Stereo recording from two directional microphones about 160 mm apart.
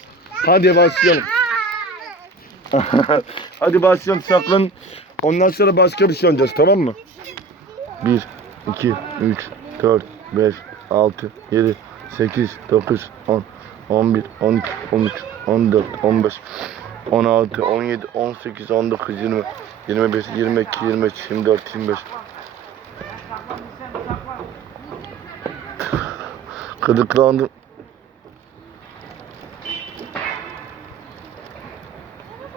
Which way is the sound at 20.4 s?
15° right (ahead or behind).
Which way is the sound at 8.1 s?
15° right (ahead or behind).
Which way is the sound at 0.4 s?
85° left.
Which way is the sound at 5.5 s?
90° left.